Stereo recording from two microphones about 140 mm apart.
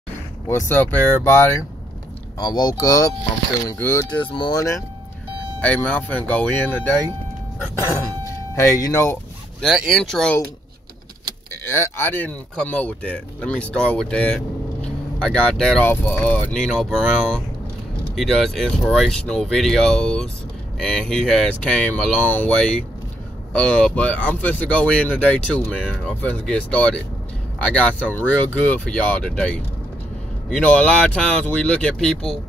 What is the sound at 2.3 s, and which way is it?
Speech, 30° left (ahead or behind).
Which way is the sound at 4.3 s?
30° left (ahead or behind).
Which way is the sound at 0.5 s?
15° left (ahead or behind).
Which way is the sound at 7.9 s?
25° left (ahead or behind).